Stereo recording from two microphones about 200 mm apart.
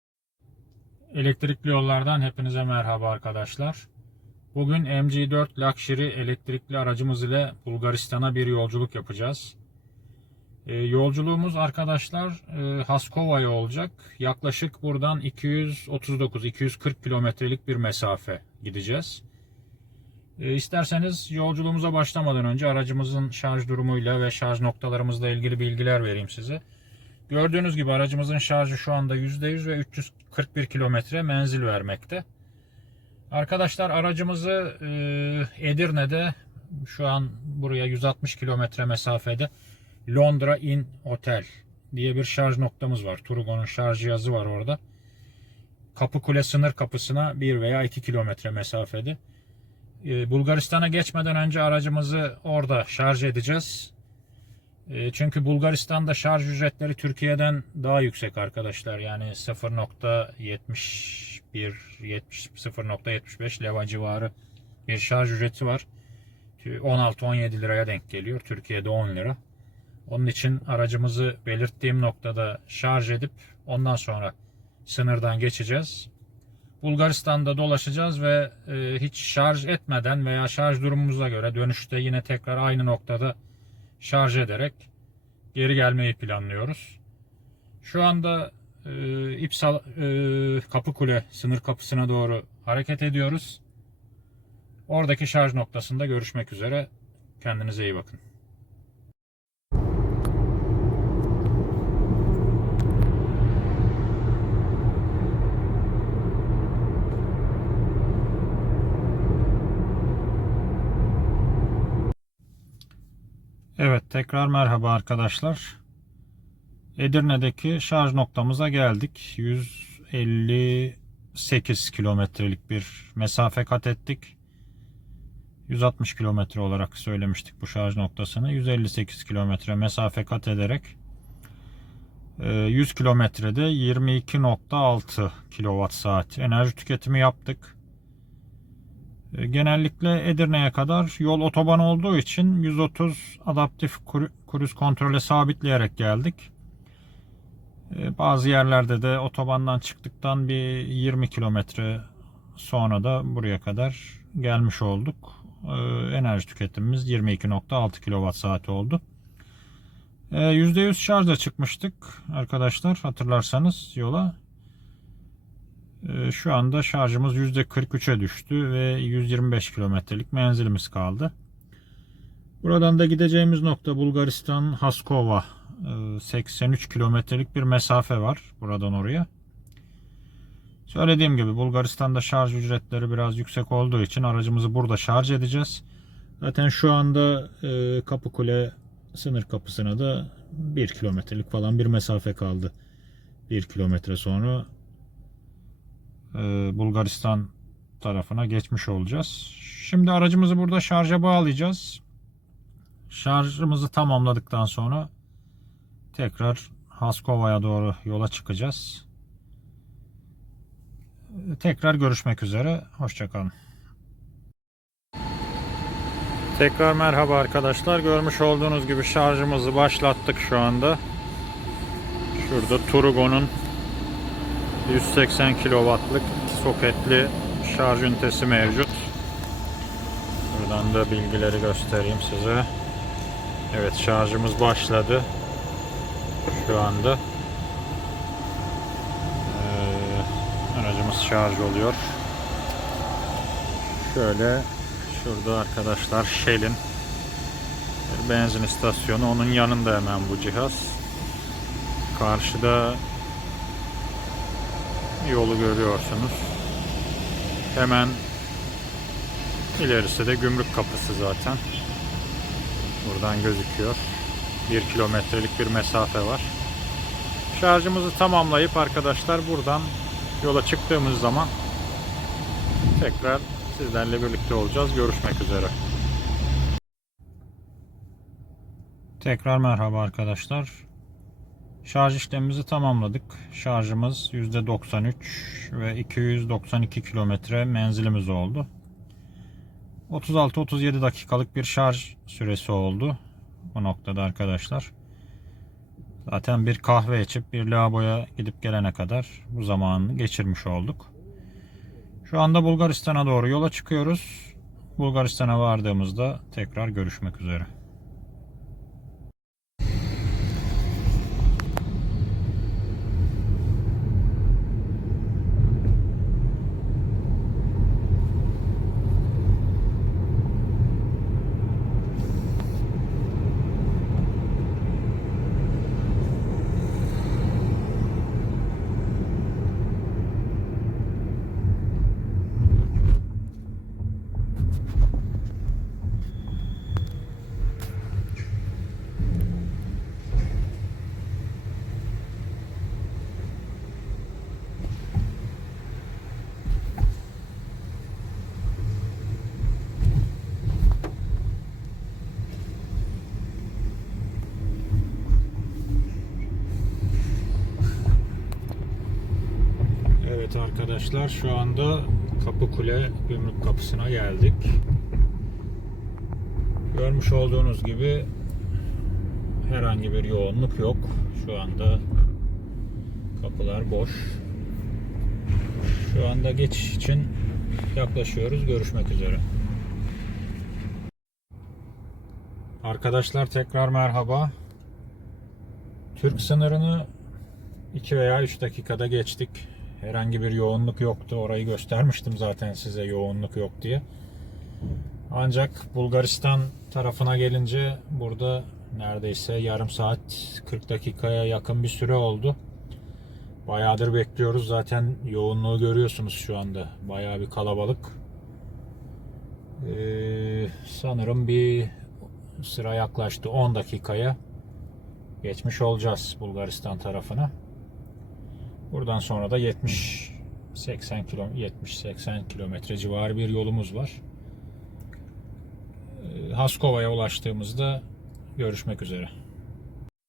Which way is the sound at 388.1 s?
35° right (ahead or behind).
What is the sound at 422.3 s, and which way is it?
Speech, 30° right (ahead or behind).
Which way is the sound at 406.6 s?
30° right (ahead or behind).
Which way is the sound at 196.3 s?
5° right (ahead or behind).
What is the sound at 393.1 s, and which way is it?
Speech, 30° right (ahead or behind).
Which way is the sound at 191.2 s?
25° right (ahead or behind).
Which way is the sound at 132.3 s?
5° right (ahead or behind).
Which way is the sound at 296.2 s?
5° right (ahead or behind).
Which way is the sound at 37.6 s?
65° right (ahead or behind).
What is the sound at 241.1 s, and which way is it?
Speech, 5° right (ahead or behind).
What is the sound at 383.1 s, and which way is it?
Speech, 25° right (ahead or behind).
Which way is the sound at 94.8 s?
55° right (ahead or behind).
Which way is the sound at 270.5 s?
10° right (ahead or behind).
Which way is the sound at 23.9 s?
60° right (ahead or behind).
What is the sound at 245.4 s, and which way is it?
Speech, 5° right (ahead or behind).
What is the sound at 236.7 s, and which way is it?
Speech, 5° right (ahead or behind).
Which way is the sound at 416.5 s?
35° right (ahead or behind).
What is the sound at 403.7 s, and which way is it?
Speech, 30° right (ahead or behind).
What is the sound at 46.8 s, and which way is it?
Speech, 50° right (ahead or behind).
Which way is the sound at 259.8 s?
10° right (ahead or behind).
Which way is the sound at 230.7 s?
5° right (ahead or behind).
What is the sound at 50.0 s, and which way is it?
Speech, 70° right (ahead or behind).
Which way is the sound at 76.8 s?
60° right (ahead or behind).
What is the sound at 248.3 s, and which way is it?
Speech, 5° right (ahead or behind).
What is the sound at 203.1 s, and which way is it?
Speech, 10° right (ahead or behind).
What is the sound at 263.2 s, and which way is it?
Speech, 10° right (ahead or behind).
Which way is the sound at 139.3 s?
5° right (ahead or behind).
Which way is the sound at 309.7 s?
55° left (ahead or behind).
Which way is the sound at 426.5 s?
30° right (ahead or behind).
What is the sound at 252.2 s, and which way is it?
Speech, 5° right (ahead or behind).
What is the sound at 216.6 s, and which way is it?
Speech, 10° right (ahead or behind).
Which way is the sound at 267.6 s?
5° right (ahead or behind).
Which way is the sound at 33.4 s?
50° right (ahead or behind).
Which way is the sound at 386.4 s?
30° right (ahead or behind).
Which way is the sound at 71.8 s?
60° right (ahead or behind).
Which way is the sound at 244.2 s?
15° right (ahead or behind).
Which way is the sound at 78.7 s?
65° right (ahead or behind).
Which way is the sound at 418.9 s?
35° right (ahead or behind).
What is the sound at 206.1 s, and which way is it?
Speech, 10° right (ahead or behind).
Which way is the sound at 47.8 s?
50° right (ahead or behind).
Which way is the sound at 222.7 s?
10° right (ahead or behind).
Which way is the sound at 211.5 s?
5° right (ahead or behind).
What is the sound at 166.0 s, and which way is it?
Speech, 10° right (ahead or behind).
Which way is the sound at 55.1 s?
60° right (ahead or behind).